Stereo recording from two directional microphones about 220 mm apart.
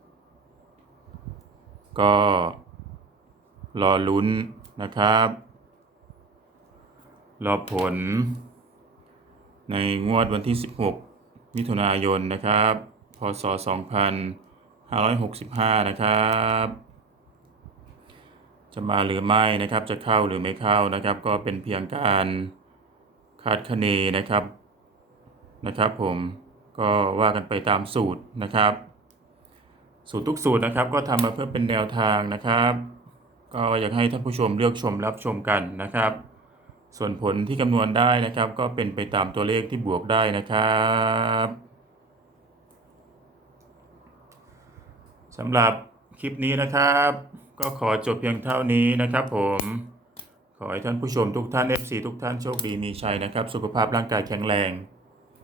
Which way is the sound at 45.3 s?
15° right (ahead or behind).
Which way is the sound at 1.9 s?
20° right (ahead or behind).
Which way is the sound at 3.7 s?
20° right (ahead or behind).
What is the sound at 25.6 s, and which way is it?
Speech, 25° right (ahead or behind).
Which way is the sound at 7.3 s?
10° right (ahead or behind).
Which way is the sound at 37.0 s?
20° right (ahead or behind).